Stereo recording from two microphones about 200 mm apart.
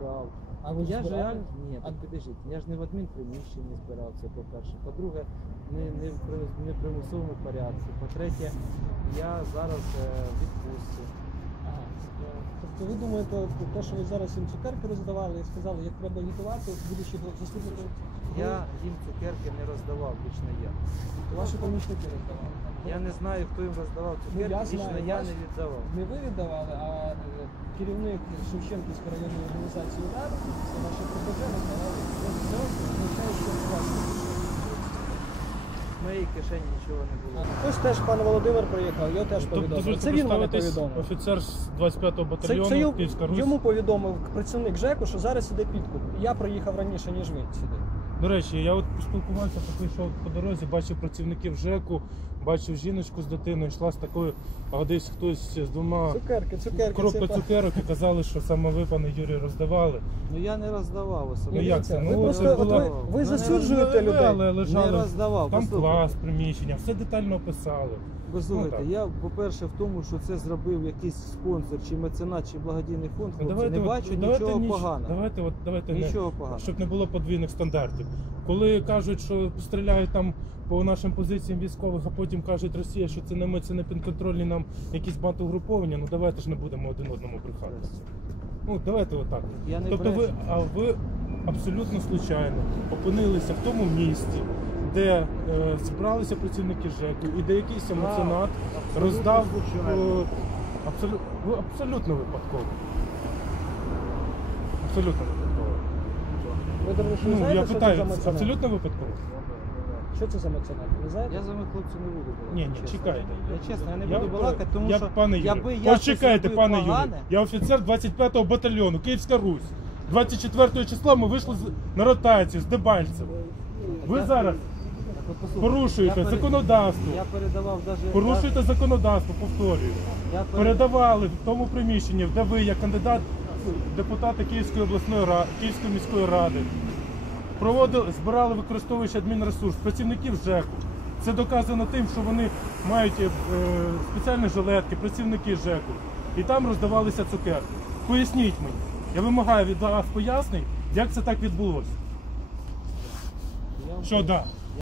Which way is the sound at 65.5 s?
45° right (ahead or behind).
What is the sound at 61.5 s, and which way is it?
Speech, 40° right (ahead or behind).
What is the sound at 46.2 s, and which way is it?
Speech, 20° right (ahead or behind).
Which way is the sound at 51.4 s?
30° right (ahead or behind).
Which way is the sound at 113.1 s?
45° right (ahead or behind).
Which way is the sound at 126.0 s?
20° right (ahead or behind).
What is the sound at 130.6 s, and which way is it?
Speech, 15° right (ahead or behind).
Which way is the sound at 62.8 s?
15° right (ahead or behind).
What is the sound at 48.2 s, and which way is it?
Speech, 35° right (ahead or behind).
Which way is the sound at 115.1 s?
40° right (ahead or behind).